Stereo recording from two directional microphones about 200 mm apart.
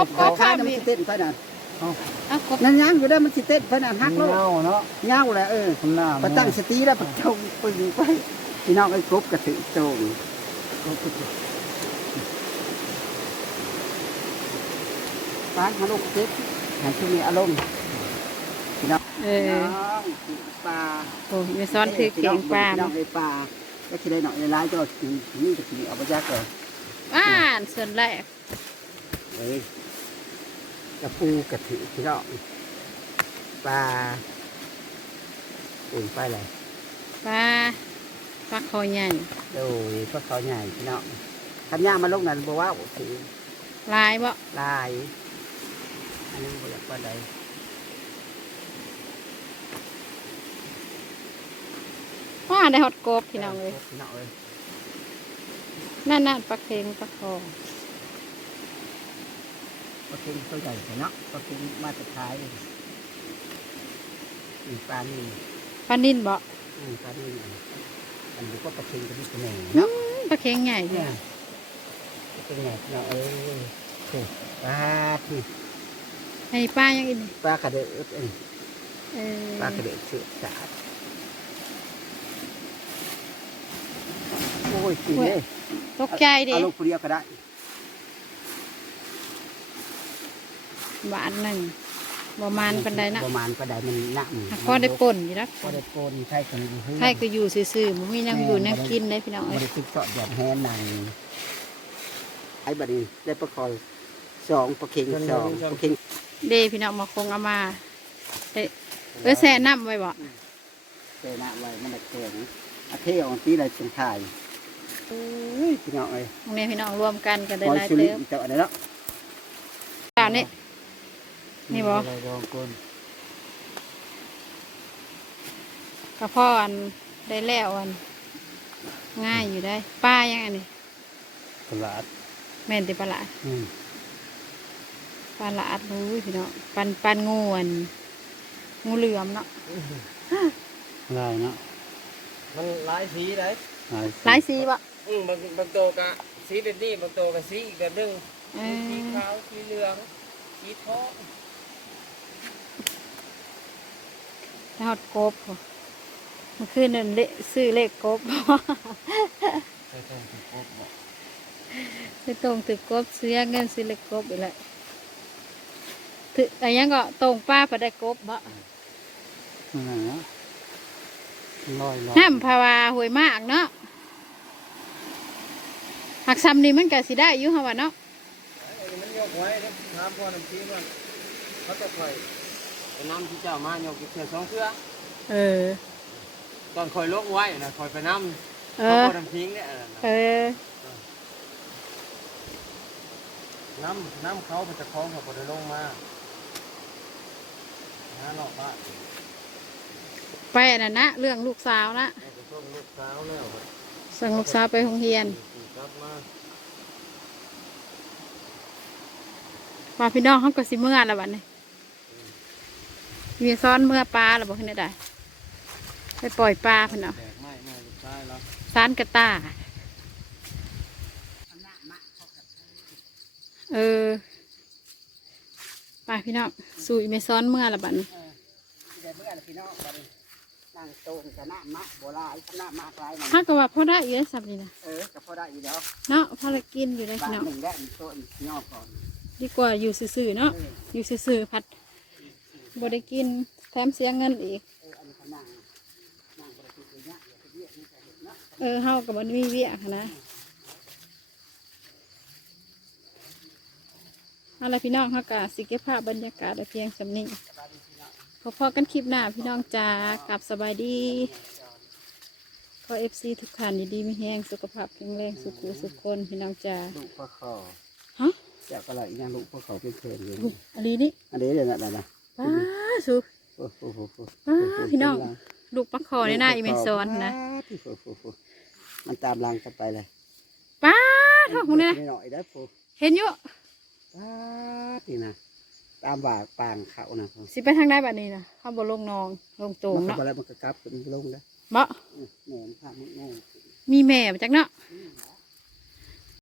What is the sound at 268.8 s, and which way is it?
Speech, 40° left (ahead or behind).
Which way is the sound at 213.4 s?
10° right (ahead or behind).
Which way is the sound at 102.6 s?
10° left (ahead or behind).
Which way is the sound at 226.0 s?
5° left (ahead or behind).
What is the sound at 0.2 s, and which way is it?
Speech, 25° left (ahead or behind).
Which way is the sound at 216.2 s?
10° right (ahead or behind).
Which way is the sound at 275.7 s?
Centre (ahead or behind).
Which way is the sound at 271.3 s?
35° left (ahead or behind).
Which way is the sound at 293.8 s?
Centre (ahead or behind).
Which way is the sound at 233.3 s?
25° left (ahead or behind).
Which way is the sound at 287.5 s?
10° right (ahead or behind).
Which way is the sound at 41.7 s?
15° left (ahead or behind).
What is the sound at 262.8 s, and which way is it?
Speech, 30° left (ahead or behind).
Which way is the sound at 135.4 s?
Centre (ahead or behind).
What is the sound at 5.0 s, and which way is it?
Speech, 15° left (ahead or behind).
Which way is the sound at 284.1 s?
50° left (ahead or behind).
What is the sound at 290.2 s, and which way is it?
Speech, 55° left (ahead or behind).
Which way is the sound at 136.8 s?
Centre (ahead or behind).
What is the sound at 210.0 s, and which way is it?
Speech, centre (ahead or behind).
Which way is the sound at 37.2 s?
Centre (ahead or behind).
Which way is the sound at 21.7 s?
Centre (ahead or behind).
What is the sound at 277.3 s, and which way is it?
Speech, 30° left (ahead or behind).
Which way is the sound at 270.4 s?
20° left (ahead or behind).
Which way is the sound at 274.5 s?
15° left (ahead or behind).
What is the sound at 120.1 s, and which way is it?
Speech, centre (ahead or behind).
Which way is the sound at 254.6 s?
35° left (ahead or behind).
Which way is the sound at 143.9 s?
Centre (ahead or behind).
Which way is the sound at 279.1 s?
30° left (ahead or behind).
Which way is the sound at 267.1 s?
15° left (ahead or behind).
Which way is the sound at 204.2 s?
15° left (ahead or behind).